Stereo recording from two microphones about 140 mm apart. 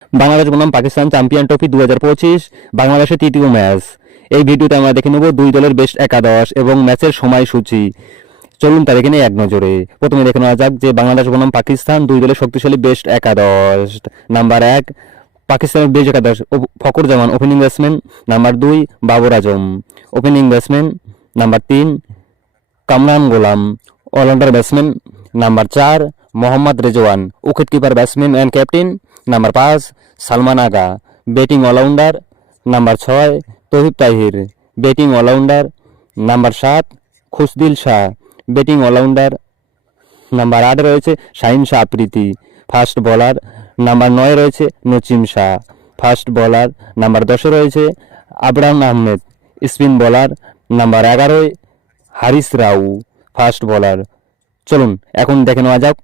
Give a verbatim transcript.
বাংলাদেশ বনাম Pakistan champion trophy দুই হাজার পঁচিশ বাংলাদেশের তৃতীয় ম্যাচ। এই ভিডিওতে আমরা দেখে নেব দুই দলের বেস্ট একাদশ এবং ম্যাচের সময়সূচি। চলুন তার এখানে এক নজরে প্রথমে দেখে নেওয়া যাক যে বাংলাদেশ বনাম পাকিস্তান দুই দলের শক্তিশালী বেস্ট একাদশ। নাম্বার এক, পাকিস্তানের বেস্ট একাদশ ফখর জামান ওপেনিং ব্যাটসম্যান। নাম্বার দুই, Babar Azam opening batsman. Number তিন, কামরান গোলাম অলরাউন্ডার ব্যাটসম্যান। নাম্বার চার, Mohammad Rezwan wicket keeper batsman and captain. Number পাঁচ, সালমান আগা ব্যাটিং অলরাউন্ডার। নাম্বার ছয়, তৌহিদ তাহির ব্যাটিং অলরাউন্ডার। নাম্বার সাত, Khushdil Shah batting allrounder. Number আট রয়েছে Shahin Shah Afridi fast bowler. Number নয় রয়েছে নচিম শাহ ফাস্ট বোলার। নাম্বার দশে রয়েছে Abram Ahmed spin bowler. Number এগারোয় হারিস রাউ ফাস্ট বোলার। চলুন এখন দেখে নেওয়া যাক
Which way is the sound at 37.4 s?
50° right (ahead or behind).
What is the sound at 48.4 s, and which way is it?
A man's voice, 80° right.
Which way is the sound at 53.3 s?
55° right (ahead or behind).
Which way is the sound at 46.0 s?
60° right (ahead or behind).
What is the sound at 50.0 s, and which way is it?
Speech, 70° right (ahead or behind).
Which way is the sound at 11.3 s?
50° right (ahead or behind).